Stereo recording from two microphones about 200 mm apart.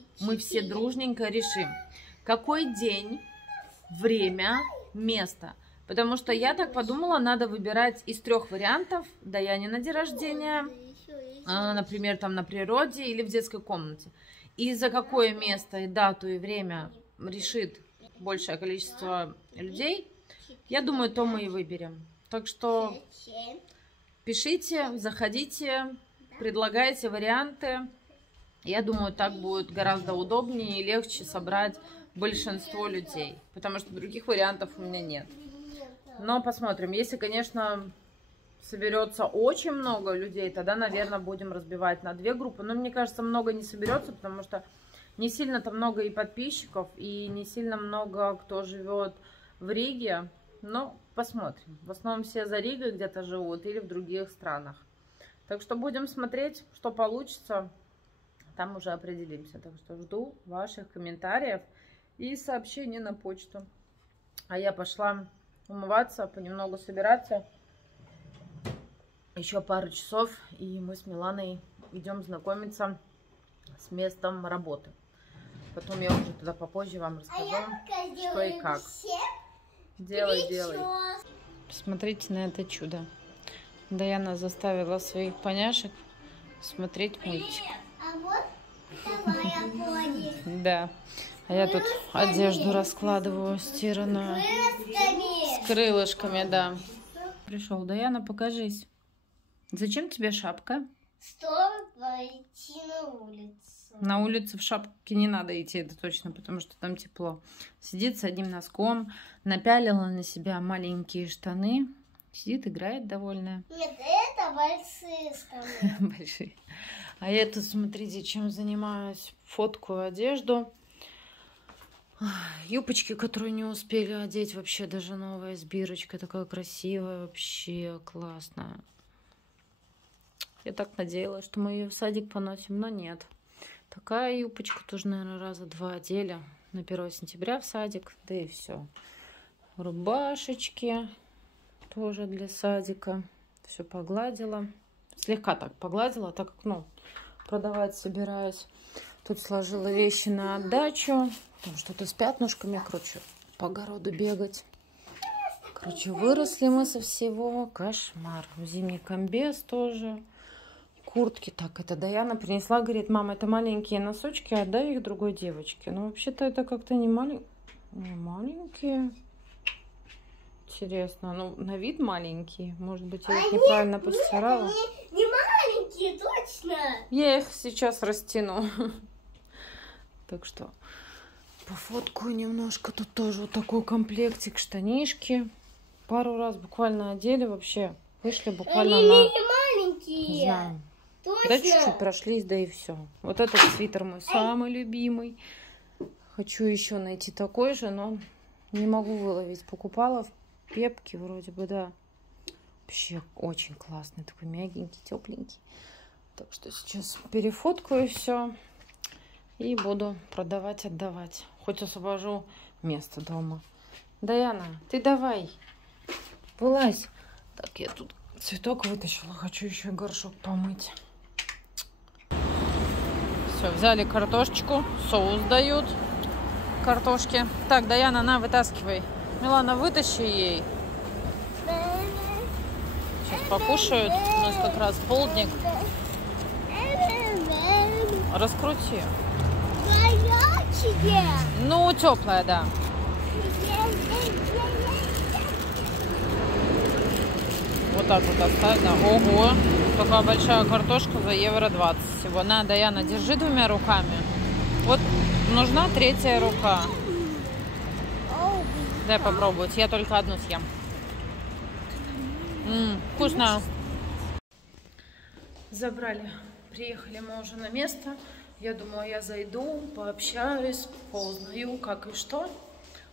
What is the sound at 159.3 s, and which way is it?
Speech, 5° right (ahead or behind).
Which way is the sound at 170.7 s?
10° right (ahead or behind).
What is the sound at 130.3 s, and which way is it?
Speech, centre (ahead or behind).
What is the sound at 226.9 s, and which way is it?
A woman's voice, centre (ahead or behind).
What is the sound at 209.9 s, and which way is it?
A woman's voice, 5° right (ahead or behind).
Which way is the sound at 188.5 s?
40° right (ahead or behind).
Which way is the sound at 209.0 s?
5° right (ahead or behind).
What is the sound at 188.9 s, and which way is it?
Child singing, 35° right (ahead or behind).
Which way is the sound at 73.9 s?
15° right (ahead or behind).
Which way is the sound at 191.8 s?
15° right (ahead or behind).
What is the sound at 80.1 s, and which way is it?
Speech, 10° right (ahead or behind).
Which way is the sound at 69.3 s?
15° right (ahead or behind).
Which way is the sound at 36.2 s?
10° right (ahead or behind).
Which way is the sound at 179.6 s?
10° right (ahead or behind).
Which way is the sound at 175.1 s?
45° right (ahead or behind).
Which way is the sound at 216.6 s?
10° right (ahead or behind).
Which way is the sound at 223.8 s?
5° right (ahead or behind).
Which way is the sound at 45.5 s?
15° right (ahead or behind).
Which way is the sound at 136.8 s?
5° right (ahead or behind).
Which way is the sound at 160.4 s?
20° right (ahead or behind).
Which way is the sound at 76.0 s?
15° right (ahead or behind).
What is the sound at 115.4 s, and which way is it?
Speech, 15° right (ahead or behind).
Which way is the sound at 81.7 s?
5° right (ahead or behind).